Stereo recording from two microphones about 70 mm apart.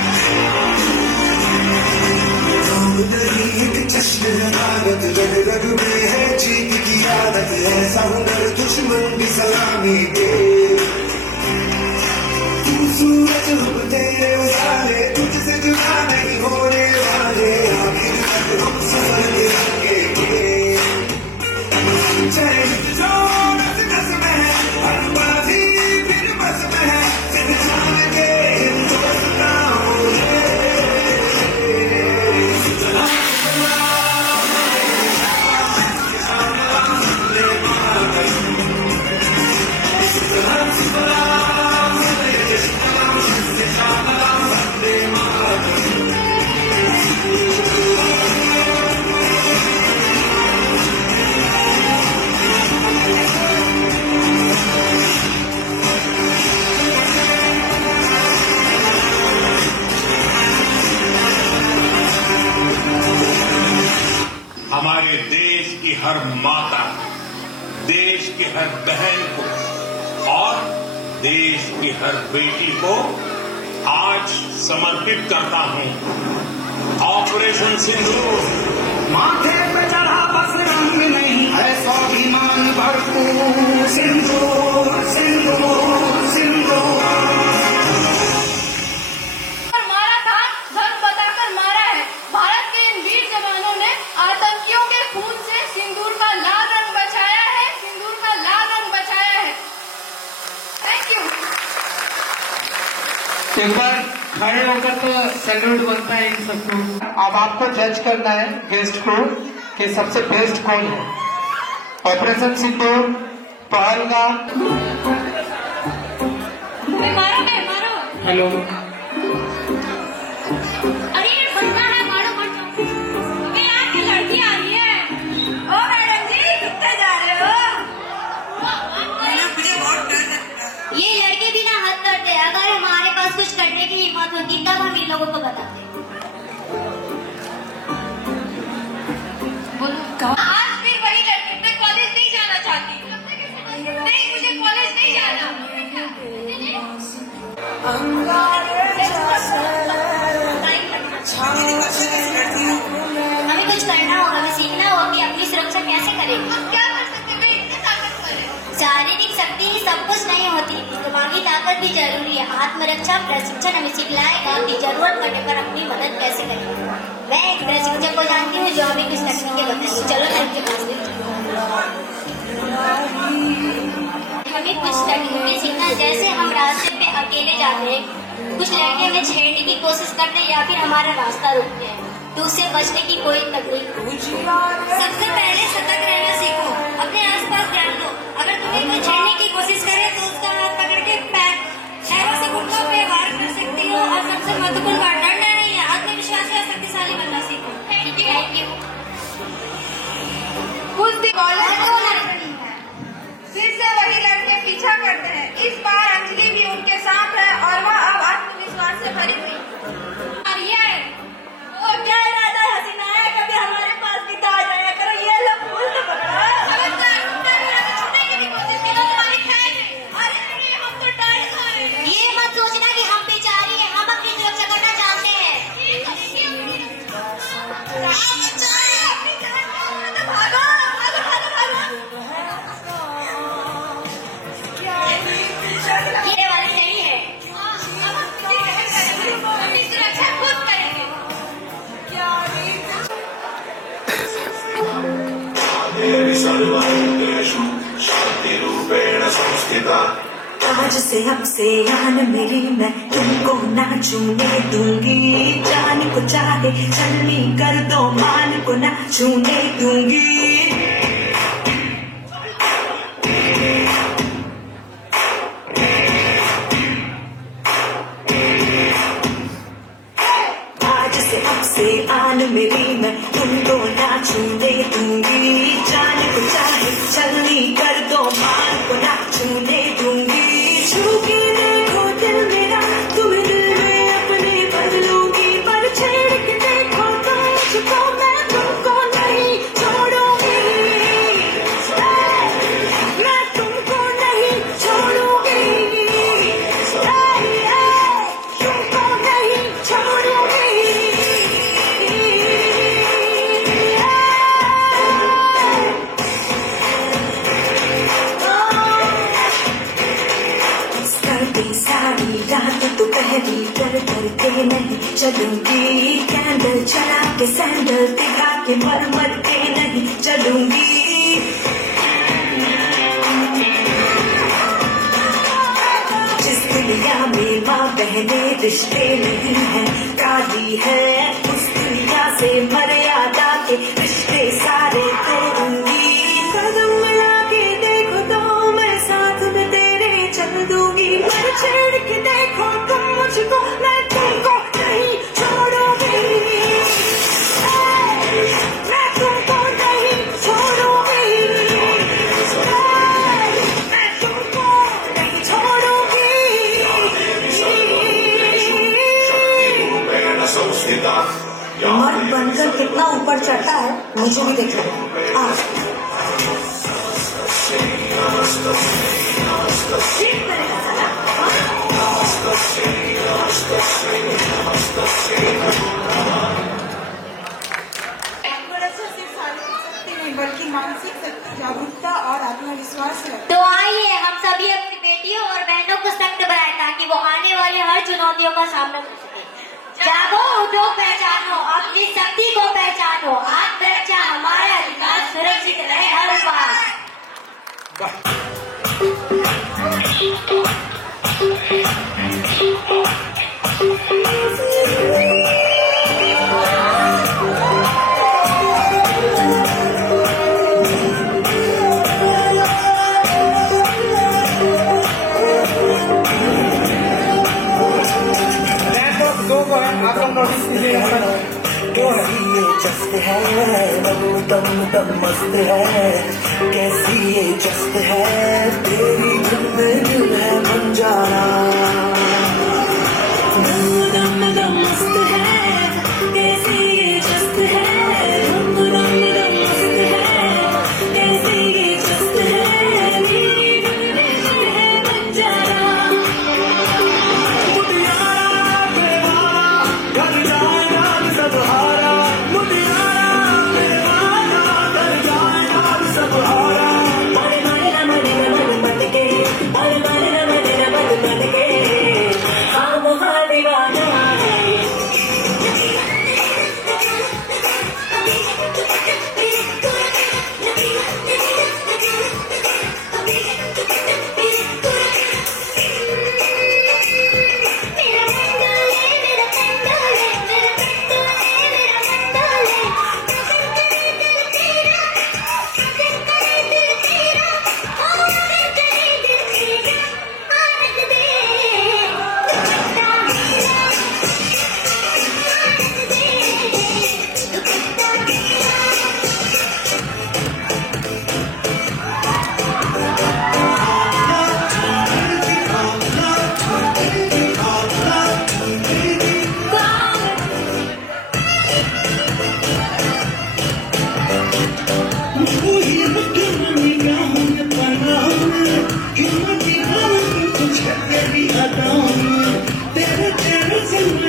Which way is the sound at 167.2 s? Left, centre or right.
Left.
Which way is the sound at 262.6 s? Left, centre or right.
Left.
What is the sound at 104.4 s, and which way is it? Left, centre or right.
A man's voice, left.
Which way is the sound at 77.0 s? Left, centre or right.
Left.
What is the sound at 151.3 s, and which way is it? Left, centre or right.
Music, left.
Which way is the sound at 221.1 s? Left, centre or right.
Left.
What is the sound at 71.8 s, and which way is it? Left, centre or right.
Speech, left.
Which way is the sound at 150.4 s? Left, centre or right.
Left.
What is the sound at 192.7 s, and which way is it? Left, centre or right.
Chatter, left.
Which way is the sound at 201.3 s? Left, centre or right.
Left.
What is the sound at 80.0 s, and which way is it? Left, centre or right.
Music, left.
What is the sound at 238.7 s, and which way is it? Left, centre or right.
Music, left.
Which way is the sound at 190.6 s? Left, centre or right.
Left.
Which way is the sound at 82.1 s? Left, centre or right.
Left.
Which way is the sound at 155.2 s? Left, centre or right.
Left.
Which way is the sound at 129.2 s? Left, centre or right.
Left.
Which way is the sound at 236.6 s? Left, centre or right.
Left.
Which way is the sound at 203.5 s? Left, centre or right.
Left.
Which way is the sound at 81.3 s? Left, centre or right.
Left.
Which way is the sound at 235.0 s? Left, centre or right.
Left.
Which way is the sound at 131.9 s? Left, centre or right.
Left.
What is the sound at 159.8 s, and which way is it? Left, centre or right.
A woman's voice, left.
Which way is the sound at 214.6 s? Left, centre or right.
Left.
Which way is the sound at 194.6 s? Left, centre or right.
Left.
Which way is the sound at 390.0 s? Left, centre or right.
Left.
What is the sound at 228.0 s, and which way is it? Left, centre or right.
Music, left.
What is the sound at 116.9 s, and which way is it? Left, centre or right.
Chatter, left.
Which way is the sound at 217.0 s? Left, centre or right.
Left.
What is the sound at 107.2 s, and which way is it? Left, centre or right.
A man's voice, left.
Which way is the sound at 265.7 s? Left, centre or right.
Left.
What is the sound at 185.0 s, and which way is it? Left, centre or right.
Music, left.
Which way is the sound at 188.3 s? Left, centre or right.
Left.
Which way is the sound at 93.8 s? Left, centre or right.
Left.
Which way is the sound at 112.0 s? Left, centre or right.
Left.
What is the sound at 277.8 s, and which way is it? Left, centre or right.
Music, left.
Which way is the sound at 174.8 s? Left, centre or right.
Left.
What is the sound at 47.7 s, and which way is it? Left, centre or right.
Music, left.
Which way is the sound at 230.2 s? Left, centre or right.
Left.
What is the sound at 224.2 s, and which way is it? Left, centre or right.
Children playing, left.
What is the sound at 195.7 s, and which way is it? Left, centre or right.
Music, left.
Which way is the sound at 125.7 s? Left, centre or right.
Left.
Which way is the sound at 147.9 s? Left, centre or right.
Left.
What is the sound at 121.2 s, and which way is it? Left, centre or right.
Music, left.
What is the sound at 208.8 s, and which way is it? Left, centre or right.
A woman's voice, left.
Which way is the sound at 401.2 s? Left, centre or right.
Left.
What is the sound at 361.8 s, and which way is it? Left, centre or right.
A man's voice, left.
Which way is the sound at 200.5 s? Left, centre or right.
Left.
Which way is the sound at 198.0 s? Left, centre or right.
Left.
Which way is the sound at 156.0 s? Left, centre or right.
Left.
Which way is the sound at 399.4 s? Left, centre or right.
Left.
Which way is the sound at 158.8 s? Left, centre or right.
Left.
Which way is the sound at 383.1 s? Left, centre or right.
Left.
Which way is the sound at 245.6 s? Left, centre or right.
Left.